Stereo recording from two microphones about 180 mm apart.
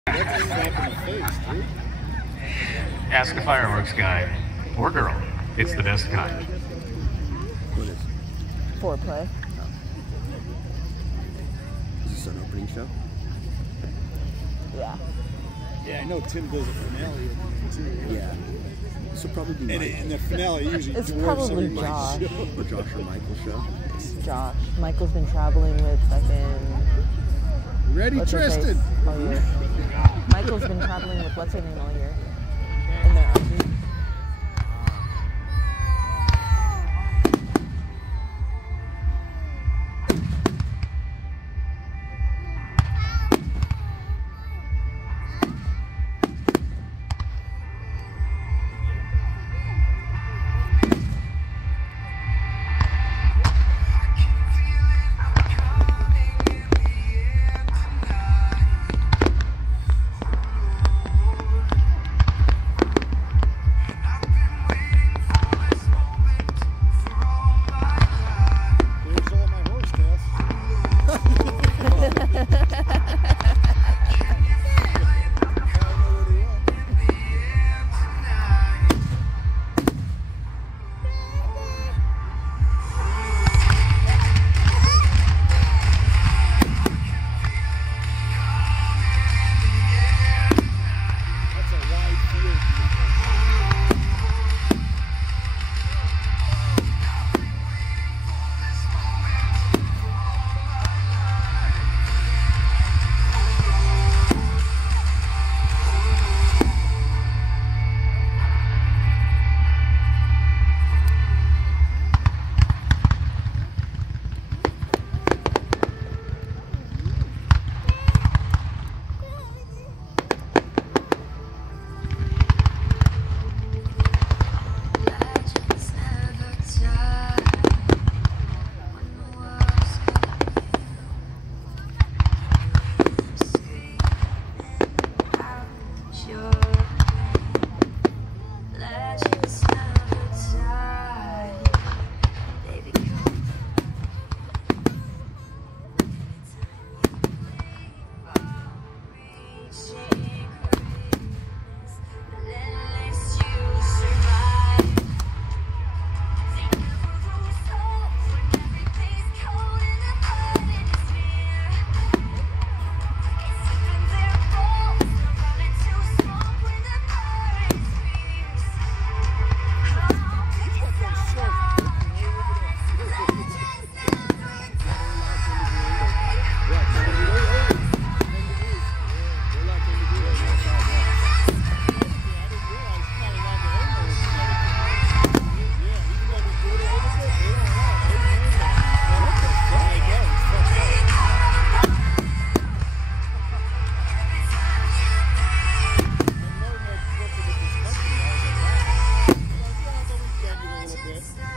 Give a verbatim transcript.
Ask a fireworks guy or girl. It's the best kind. Foreplay. Is this an opening show? Yeah. Yeah, I know Tim does a finale too. Yeah. This will probably be. And in the finale, usually it's probably Josh. Or Josh or Michael show. It's Josh. Michael's been traveling with fucking. Ready, Tristan? All year. Michael's been traveling with what's her name all year. In their R V.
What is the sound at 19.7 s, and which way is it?
Speech, 40° right (ahead or behind).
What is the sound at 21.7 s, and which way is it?
Speech, 25° right (ahead or behind).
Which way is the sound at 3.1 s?
5° right (ahead or behind).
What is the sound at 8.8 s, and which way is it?
Speech, 15° right (ahead or behind).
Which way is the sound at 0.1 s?
70° right (ahead or behind).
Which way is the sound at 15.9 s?
45° right (ahead or behind).